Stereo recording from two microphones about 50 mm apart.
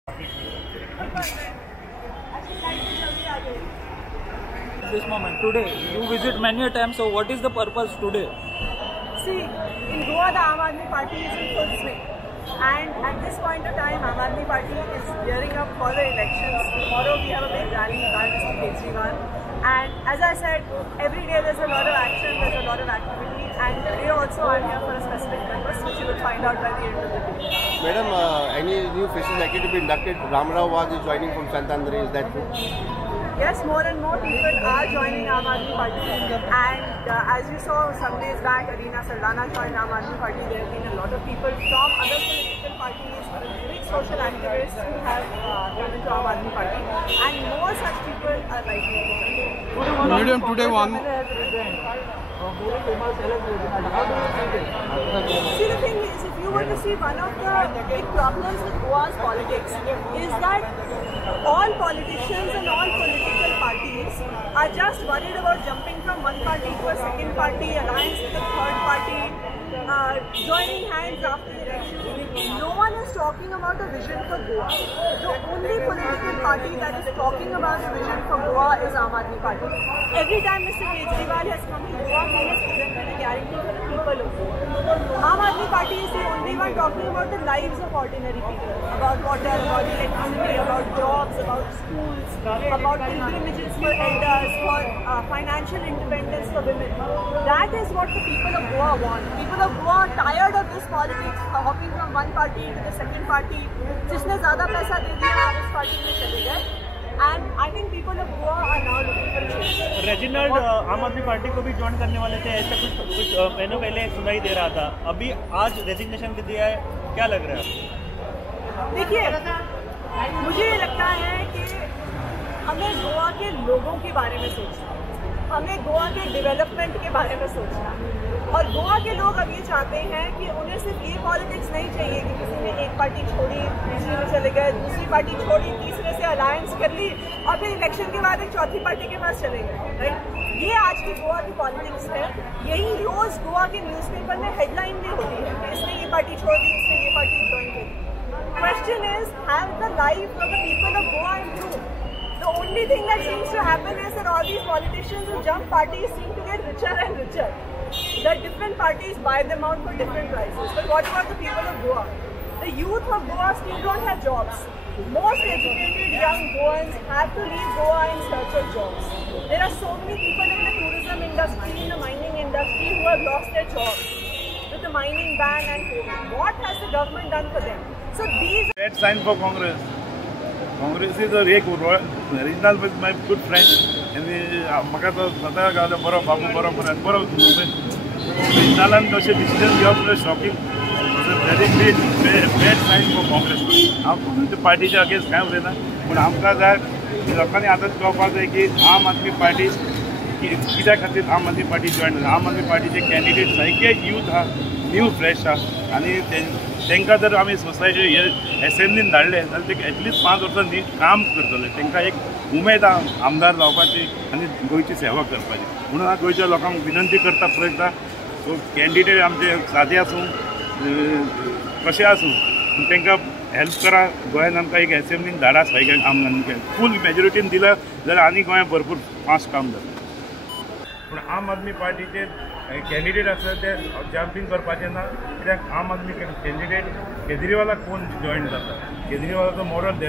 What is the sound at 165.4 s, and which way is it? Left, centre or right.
Speech, left.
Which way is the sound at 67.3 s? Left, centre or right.
Left.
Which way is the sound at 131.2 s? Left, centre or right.
Left.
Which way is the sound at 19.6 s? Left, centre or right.
Left.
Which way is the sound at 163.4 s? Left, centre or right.
Left.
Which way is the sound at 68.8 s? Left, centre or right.
Left.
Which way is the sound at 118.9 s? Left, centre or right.
Left.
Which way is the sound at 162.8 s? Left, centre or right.
Left.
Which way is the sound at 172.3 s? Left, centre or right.
Left.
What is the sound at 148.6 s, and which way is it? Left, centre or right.
A woman's voice, left.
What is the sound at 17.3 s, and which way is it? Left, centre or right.
Speech, left.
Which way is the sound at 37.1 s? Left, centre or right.
Left.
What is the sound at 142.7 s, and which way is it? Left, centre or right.
A woman's voice, left.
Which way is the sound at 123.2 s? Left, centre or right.
Left.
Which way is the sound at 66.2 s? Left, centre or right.
Left.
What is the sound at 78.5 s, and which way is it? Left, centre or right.
Speech, left.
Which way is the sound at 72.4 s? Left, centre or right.
Left.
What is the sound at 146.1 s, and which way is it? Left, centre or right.
A woman's voice, left.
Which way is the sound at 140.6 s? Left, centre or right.
Left.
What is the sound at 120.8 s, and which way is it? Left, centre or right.
Speech, left.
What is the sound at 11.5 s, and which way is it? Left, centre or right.
A woman's voice, left.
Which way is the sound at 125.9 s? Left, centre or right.
Left.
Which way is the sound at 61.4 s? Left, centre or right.
Left.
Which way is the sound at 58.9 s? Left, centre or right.
Left.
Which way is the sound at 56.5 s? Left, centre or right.
Left.